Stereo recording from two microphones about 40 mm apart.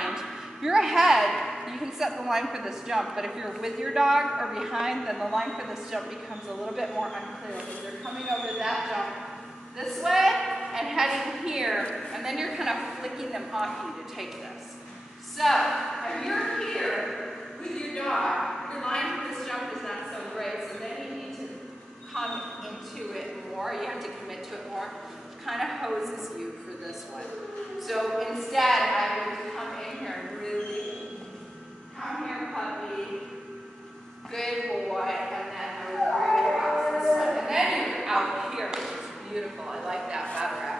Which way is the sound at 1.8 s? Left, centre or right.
Centre.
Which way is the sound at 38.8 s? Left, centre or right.
Centre.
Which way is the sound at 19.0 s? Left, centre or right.
Centre.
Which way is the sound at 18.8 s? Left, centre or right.
Centre.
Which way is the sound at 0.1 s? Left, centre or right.
Centre.